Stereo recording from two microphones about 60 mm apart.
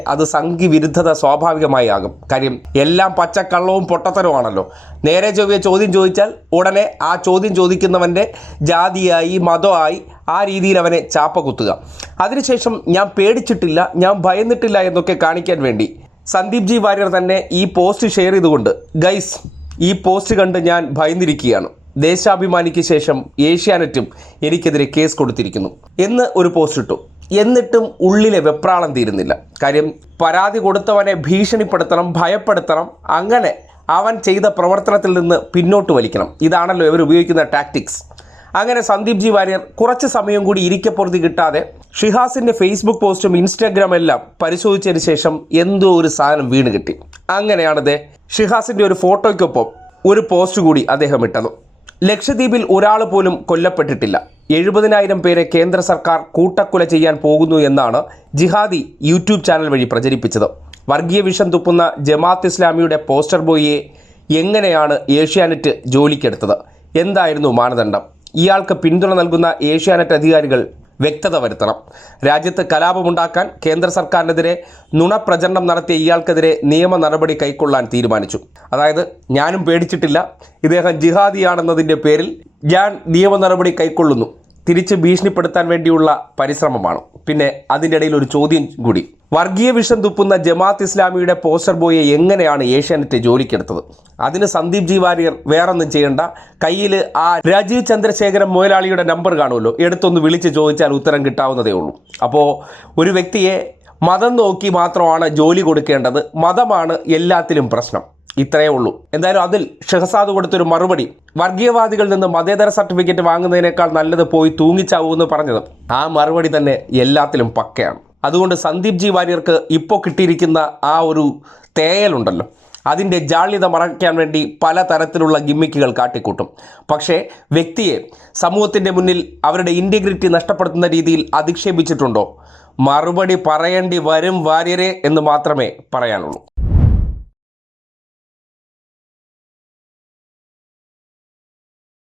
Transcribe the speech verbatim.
അത് സംഘിവിരുദ്ധത സ്വാഭാവികമായി ആകും. കാര്യം എല്ലാം പച്ചക്കള്ളവും പൊട്ടത്തരവുമാണല്ലോ. നേരെ ചൊവ്വേ ചോദ്യം ചോദിച്ചാൽ ഉടനെ ആ ചോദ്യം ചോദിക്കുന്നവൻ്റെ ജാതിയായി മതമായി ആ രീതിയിൽ അവനെ ചാപ്പ കുത്തുക. അതിനുശേഷം ഞാൻ പേടിച്ചിട്ടില്ല, ഞാൻ ഭയന്നിട്ടില്ല എന്നൊക്കെ കാണിക്കാൻ വേണ്ടി സന്ദീപ് ജി വാര്യർ തന്നെ ഈ പോസ്റ്റ് ഷെയർ ചെയ്തുകൊണ്ട്, ഗൈസ് ഈ പോസ്റ്റ് കണ്ട് ഞാൻ ഭയന്നിരിക്കുകയാണ്, ദേശാഭിമാനിക്ക് ശേഷം ഏഷ്യാനെറ്റും എനിക്കെതിരെ കേസ് കൊടുത്തിരിക്കുന്നു എന്ന് ഒരു പോസ്റ്റ് ഇട്ടു. എന്നിട്ടും ഉള്ളിലെ വെപ്രാളം തീരുന്നില്ല. കാര്യം പരാതി കൊടുത്തവനെ ഭീഷണിപ്പെടുത്തണം, ഭയപ്പെടുത്തണം, അങ്ങനെ അവൻ ചെയ്ത പ്രവർത്തനത്തിൽ നിന്ന് പിന്നോട്ട് വലിക്കണം. ഇതാണല്ലോ ഇവർ ഉപയോഗിക്കുന്ന ടാക്ടിക്സ്. അങ്ങനെ സന്ദീപ് ജി വാര്യർ കുറച്ച് സമയം കൂടി ഇരിക്കപ്പുറത്ത് കിട്ടാതെ ഷിഹാസിൻ്റെ ഫേസ്ബുക്ക് പോസ്റ്റും ഇൻസ്റ്റാഗ്രാം എല്ലാം പരിശോധിച്ചതിന് ശേഷം എന്തോ ഒരു സാധനം വീണ് കിട്ടി. അങ്ങനെയാണത് ഷിഹാസിൻ്റെ ഒരു ഫോട്ടോയ്ക്കൊപ്പം ഒരു പോസ്റ്റ് കൂടി അദ്ദേഹം ഇട്ടത്. ലക്ഷദ്വീപിൽ ഒരാൾ പോലും കൊല്ലപ്പെട്ടിട്ടില്ല, എഴുപതിനായിരം പേരെ കേന്ദ്ര സർക്കാർ കൂട്ടക്കൊല ചെയ്യാൻ പോകുന്നു എന്നാണ് ജിഹാദി യൂട്യൂബ് ചാനൽ വഴി പ്രചരിപ്പിച്ചത്. വർഗീയ വിഷം തുപ്പുന്ന ജമാഅത്ത് ഇസ്ലാമിയുടെ പോസ്റ്റർ ബോയിയെ എങ്ങനെയാണ് ഏഷ്യാനെറ്റ് ജോലിക്കെടുത്തത്? എന്തായിരുന്നു മാനദണ്ഡം? ഇയാൾക്ക് പിന്തുണ നൽകുന്ന ഏഷ്യാനെറ്റ് അധികാരികൾ വ്യക്തത വരുത്തണം. രാജ്യത്ത് കലാപമുണ്ടാക്കാൻ കേന്ദ്ര സർക്കാരിനെതിരെ നുണപ്രചരണം നടത്തിയ ഇയാൾക്കെതിരെ നിയമ നടപടി കൈക്കൊള്ളാൻ തീരുമാനിച്ചു. അതായത് ഞാനും പേടിച്ചിട്ടില്ല, ഇദ്ദേഹം ജിഹാദിയാണെന്നതിൻ്റെ പേരിൽ ഞാൻ നിയമ നടപടി കൈക്കൊള്ളുന്നു, തിരിച്ച് ഭീഷണിപ്പെടുത്താൻ വേണ്ടിയുള്ള പരിശ്രമമാണ്. പിന്നെ അതിൻ്റെ ഇടയിൽ ഒരു ചോദ്യം കൂടി, വർഗീയ വിഷം തുപ്പുന്ന ജമാഅത്ത് ഇസ്ലാമിയുടെ പോസ്റ്റർ ബോയെ എങ്ങനെയാണ് ഏഷ്യാനെറ്റ് ജോലിക്കെടുത്തത്? അതിന് സന്ദീപ് ജി വാര്യർ വേറൊന്നും ചെയ്യേണ്ട, കയ്യിൽ ആ രാജീവ് ചന്ദ്രശേഖരൻ മുതലാളിയുടെ നമ്പർ കാണുമല്ലോ, എടുത്തൊന്ന് വിളിച്ച് ചോദിച്ചാൽ ഉത്തരം കിട്ടാവുന്നതേ ഉള്ളൂ. അപ്പോൾ ഒരു വ്യക്തിയെ മതം നോക്കി മാത്രമാണ് ജോലി കൊടുക്കേണ്ടത്, മതമാണ് എല്ലാത്തിലും പ്രശ്നം, ഇത്രയേ ഉള്ളൂ. എന്തായാലും അതിൽ ഷഹസാദ് കൊടുത്തൊരു മറുപടി, വർഗീയവാദികളിൽ നിന്ന് മതേതര സർട്ടിഫിക്കറ്റ് വാങ്ങുന്നതിനേക്കാൾ നല്ലത് പോയി തൂങ്ങിച്ചാവൂന്ന് പറഞ്ഞത്, ആ മറുപടി തന്നെ എല്ലാത്തിലും പക്കയാണ്. അതുകൊണ്ട് സന്ദീപ് ജി വാര്യർക്ക് ഇപ്പോൾ കിട്ടിയിരിക്കുന്ന ആ ഒരു തേയലുണ്ടല്ലോ, അതിൻ്റെ ജാള്യത മറയ്ക്കാൻ വേണ്ടി പലതരത്തിലുള്ള ഗിമ്മിക്കുകൾ കാട്ടിക്കൂട്ടും. പക്ഷേ വ്യക്തിയെ സമൂഹത്തിൻ്റെ മുന്നിൽ അവരുടെ ഇൻറ്റഗ്രിറ്റി നഷ്ടപ്പെടുത്തുന്ന രീതിയിൽ അധിക്ഷേപിച്ചിട്ടുണ്ടോ? മറുപടി പറയേണ്ടി വരും വാര്യരെ എന്ന് മാത്രമേ പറയാനുള്ളൂ.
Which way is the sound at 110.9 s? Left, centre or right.
Right.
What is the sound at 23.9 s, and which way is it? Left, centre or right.
Speech, left.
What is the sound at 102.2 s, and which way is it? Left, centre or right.
Speech, right.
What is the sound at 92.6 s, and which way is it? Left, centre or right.
A man's voice, left.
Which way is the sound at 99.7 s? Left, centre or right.
Right.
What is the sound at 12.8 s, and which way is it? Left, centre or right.
Speech, right.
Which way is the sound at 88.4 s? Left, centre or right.
Left.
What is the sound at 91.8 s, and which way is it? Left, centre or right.
A man's voice, left.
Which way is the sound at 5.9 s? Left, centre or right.
Centre.